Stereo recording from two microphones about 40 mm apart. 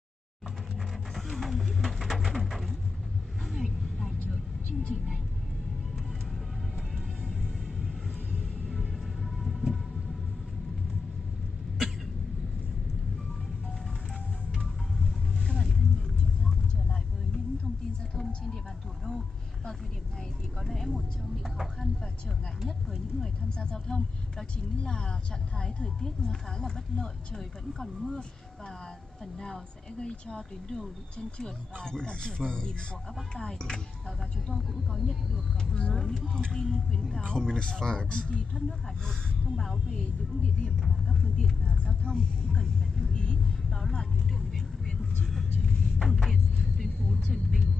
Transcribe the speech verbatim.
Xe hơi tiếp tục nổi tiếng, hân hạnh tài trợ chương trình này. Các bạn thân mến, chúng ta cùng trở lại với những thông tin giao thông trên địa bàn thủ đô. Vào thời điểm này thì có lẽ một trong những khó khăn và trở ngại nhất với những người tham gia giao thông đó chính là trạng thái thời tiết khá là bất lợi, trời vẫn còn mưa và phần nào sẽ gây cho tuyến đường bị trơn trượt và cản trở tầm nhìn của các bác tài. Và chúng tôi cũng có nhận được một số những thông tin khuyến cáo của công ty thoát nước Hà Nội thông báo về những địa điểm mà các phương tiện giao thông cũng cần phải lưu ý, đó là tuyến đường Nguyễn Khuyến trước cổng trường Phường Kiệt, tuyến phố Trần Bình,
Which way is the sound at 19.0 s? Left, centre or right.
Centre.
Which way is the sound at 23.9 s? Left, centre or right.
Centre.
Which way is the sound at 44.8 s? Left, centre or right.
Centre.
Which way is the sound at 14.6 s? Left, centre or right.
Centre.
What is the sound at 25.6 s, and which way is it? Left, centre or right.
Speech, centre.